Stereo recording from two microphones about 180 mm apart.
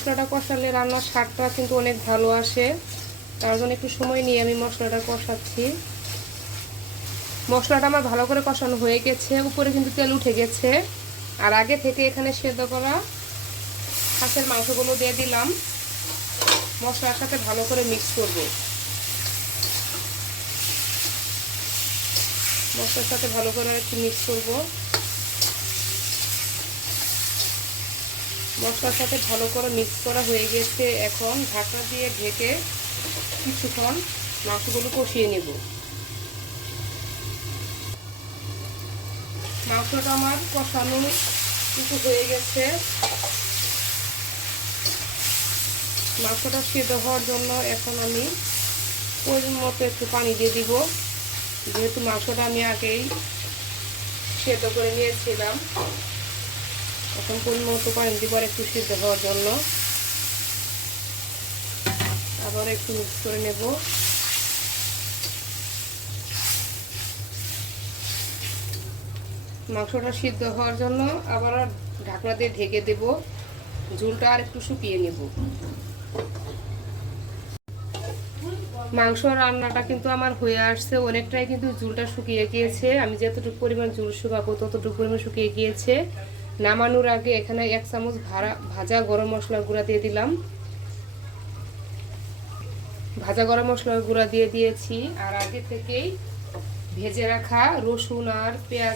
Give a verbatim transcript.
মশলাটা কষালে রান্নার স্বাদটা কিন্তু অনেক ভালো আসে, তার জন্য একটু সময় নিয়ে আমি মশলাটা কষাচ্ছি। মশলাটা আমার ভালো করে কষানো হয়ে গেছে, উপরে কিন্তু তেল উঠে গেছে। আর আগে থেকে এখানে সেদ্ধ করা হাঁসের মাংসগুলো দিয়ে দিলাম, মশলার সাথে ভালো করে মিক্স করব। মশলার সাথে ভালো করে একটু মিক্স করব। মশলার সাথে ভালো করে মিক্স করা হয়ে গেছে। এখন ঢাকনা দিয়ে ঢেকে কিছুক্ষণ মাংসগুলো কষিয়ে নেব। মাংসটা আমার কষানো কিছু হয়ে গেছে। মাংসটা সেদ্ধ হওয়ার জন্য এখন আমি পরিমাণ মতো একটু পানি দিয়ে দিব, যেহেতু মাংসটা আমি আগেই সেদ্ধ করে নিয়েছিলাম। এখন পরিমাণ মতো পানি দিব আর একটু সেদ্ধ হওয়ার জন্য। আবার একটু মিক্স করে নেব। মাংসটা সিদ্ধ হওয়ার জন্য আবার ঢাকনা দিয়ে ঢেকে দেব, ঝোলটা আর একটু শুকিয়ে নেব। মাংস রান্নাটা কিন্তু আমার হয়ে আসছে, অনেকটাই কিন্তু ঝোলটা শুকিয়ে গিয়েছে। আমি যতটুকু পরিমাণ ঝোল শুকাবো ততটুকু পরিমাণ শুকিয়ে গিয়েছে। নামানোর আগে এখানে এক চামচ ভাজা গরম মশলার গুঁড়া দিয়ে দিলাম। ভাজা গরম মশলার গুঁড়া দিয়ে দিয়েছি। আর আগে থেকেই ভেজে রাখা রসুন আর পেঁয়াজ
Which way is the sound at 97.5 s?
40° right (ahead or behind).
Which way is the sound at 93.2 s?
25° right (ahead or behind).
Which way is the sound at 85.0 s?
30° right (ahead or behind).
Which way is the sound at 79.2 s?
45° right (ahead or behind).